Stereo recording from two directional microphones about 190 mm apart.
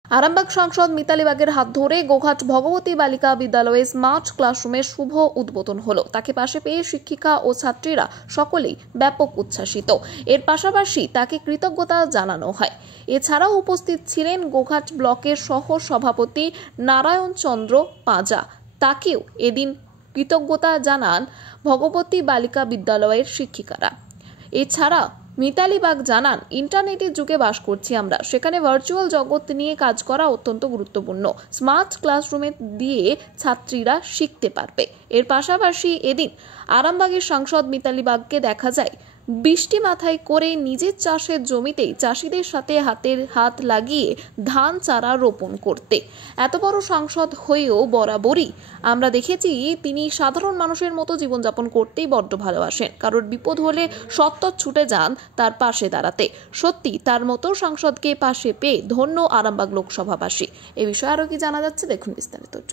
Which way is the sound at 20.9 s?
25° right (ahead or behind).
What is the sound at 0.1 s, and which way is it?
A woman's voice, 20° right (ahead or behind).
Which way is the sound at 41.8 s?
30° right (ahead or behind).